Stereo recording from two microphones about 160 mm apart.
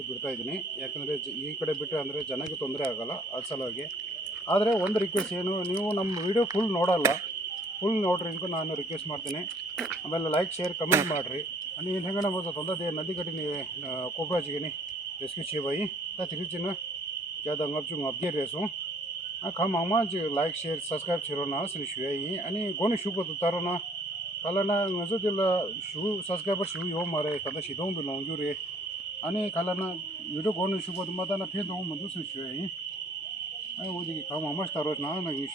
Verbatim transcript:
ಬಿಡ್ತಾ ಇದ್ದೀನಿ, ಯಾಕಂದರೆ ಈ ಕಡೆ ಬಿಟ್ಟರೆ ಅಂದರೆ ಜನಕ್ಕೆ ತೊಂದರೆ ಆಗೋಲ್ಲ, ಅದು ಸಲುವಾಗಿ. ಆದರೆ ಒಂದು ರಿಕ್ವೆಸ್ಟ್ ಏನು, ನೀವು ನಮ್ಮ ವಿಡಿಯೋ ಫುಲ್ ನೋಡೋಲ್ಲ, ಫುಲ್ ನೋಡ್ರಿ ಅಂತ ನಾನು ರಿಕ್ವೆಸ್ಟ್ ಮಾಡ್ತೀನಿ. ಆಮೇಲೆ ಲೈಕ್ ಶೇರ್ ಕಮೆಂಟ್ ಮಾಡಿರಿ. आणि हेंगा नंबर तंदा दे नदी कटी ने कोबरा जिगेनी रेस्क्यू छे भाई ता तिरिचिन क्या दंगप जु ngap ge रेसो आ खामामा जे लाइक शेयर सब्सक्राइब छिरो ना सनि शुयाई अनि गोने शुपो तारो ना kalana ngazo dela shu subscriber shu yo mare tada shidong do long jure ani kalana video gonu shu bod madana phe do mo du su shwe ai odi ka mama staros na na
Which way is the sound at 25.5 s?
25° left (ahead or behind).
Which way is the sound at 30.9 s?
10° left (ahead or behind).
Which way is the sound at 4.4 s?
10° left (ahead or behind).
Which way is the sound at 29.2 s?
40° left (ahead or behind).